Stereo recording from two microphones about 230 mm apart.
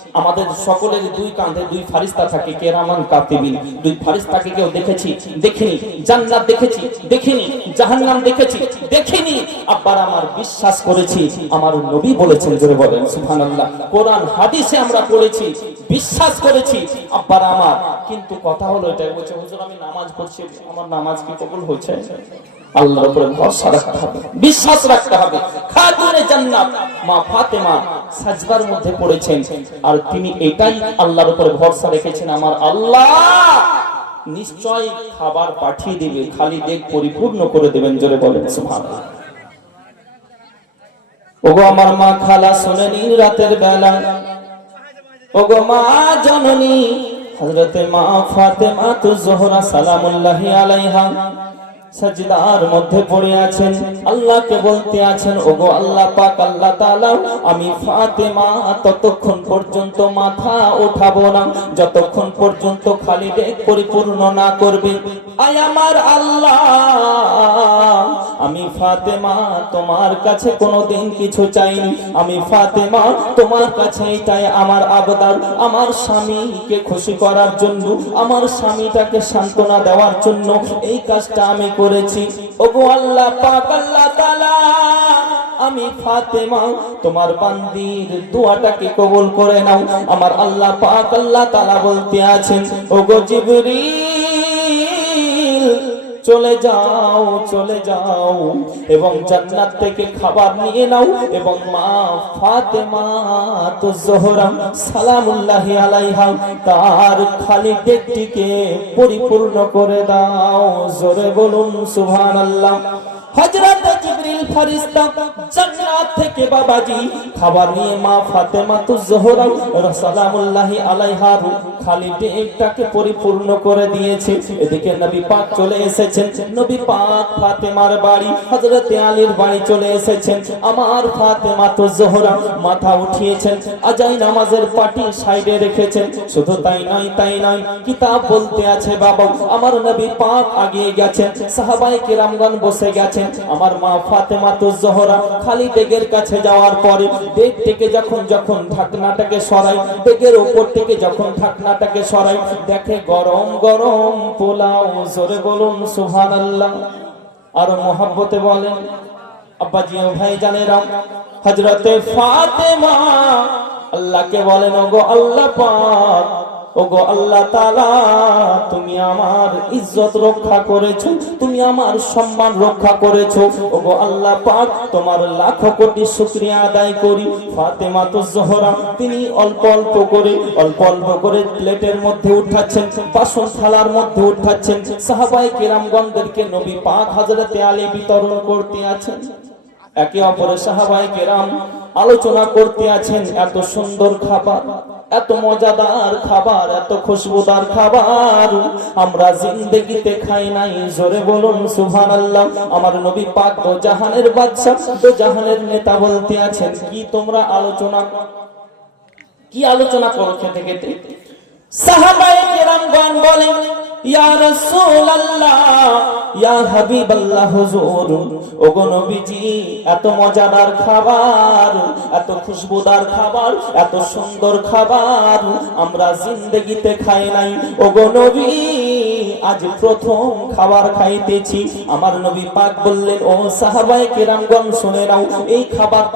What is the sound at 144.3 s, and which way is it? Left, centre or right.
Music, right.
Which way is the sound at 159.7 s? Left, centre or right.
Right.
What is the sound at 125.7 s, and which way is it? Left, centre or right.
A man's voice, right.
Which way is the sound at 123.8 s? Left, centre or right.
Right.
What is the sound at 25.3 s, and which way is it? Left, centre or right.
A man's voice, right.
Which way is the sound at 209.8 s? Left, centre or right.
Right.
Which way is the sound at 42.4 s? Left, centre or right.
Right.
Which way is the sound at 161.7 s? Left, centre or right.
Right.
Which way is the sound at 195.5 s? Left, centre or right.
Right.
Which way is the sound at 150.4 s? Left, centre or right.
Right.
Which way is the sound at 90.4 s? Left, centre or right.
Right.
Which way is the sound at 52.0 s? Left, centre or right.
Right.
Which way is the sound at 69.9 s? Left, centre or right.
Right.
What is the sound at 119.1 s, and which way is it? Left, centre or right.
A man's voice, right.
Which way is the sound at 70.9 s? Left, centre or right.
Right.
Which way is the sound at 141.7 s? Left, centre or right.
Right.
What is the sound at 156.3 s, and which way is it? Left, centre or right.
Music, right.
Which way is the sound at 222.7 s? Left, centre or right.
Right.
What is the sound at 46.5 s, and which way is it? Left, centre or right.
Music, right.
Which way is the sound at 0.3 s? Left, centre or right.
Right.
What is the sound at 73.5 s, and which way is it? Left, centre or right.
A man's voice, right.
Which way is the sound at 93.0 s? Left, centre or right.
Right.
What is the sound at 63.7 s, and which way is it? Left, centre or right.
Mantra, right.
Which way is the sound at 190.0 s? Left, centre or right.
Right.